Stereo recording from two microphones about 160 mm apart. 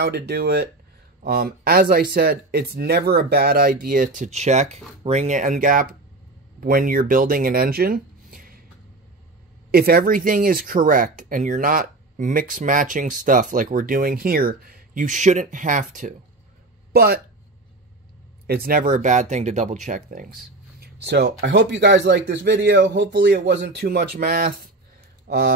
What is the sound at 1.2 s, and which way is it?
Speech, 70° right (ahead or behind).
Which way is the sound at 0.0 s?
85° right.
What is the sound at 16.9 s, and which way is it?
Speech, 75° right (ahead or behind).